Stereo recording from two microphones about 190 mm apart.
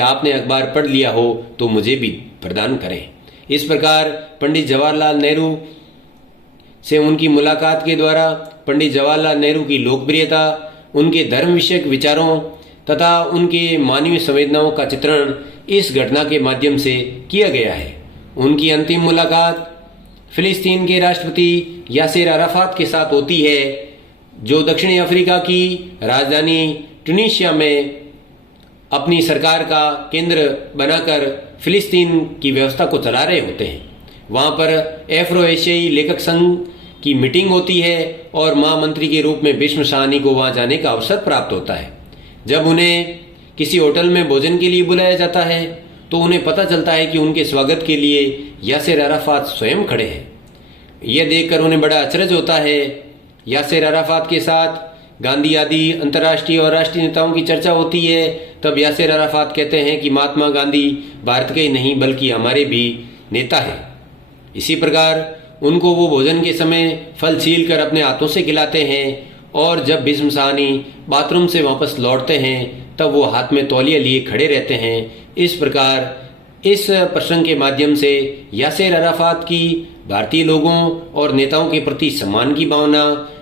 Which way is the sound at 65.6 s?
40° left (ahead or behind).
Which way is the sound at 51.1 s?
45° left (ahead or behind).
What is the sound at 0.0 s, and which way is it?
A man's voice, 40° left (ahead or behind).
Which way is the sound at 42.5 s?
40° left (ahead or behind).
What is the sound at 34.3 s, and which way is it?
A man's voice, 40° left (ahead or behind).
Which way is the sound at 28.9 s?
40° left (ahead or behind).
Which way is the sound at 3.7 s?
40° left (ahead or behind).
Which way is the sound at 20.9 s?
35° left (ahead or behind).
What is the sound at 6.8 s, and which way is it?
A man's voice, 45° left (ahead or behind).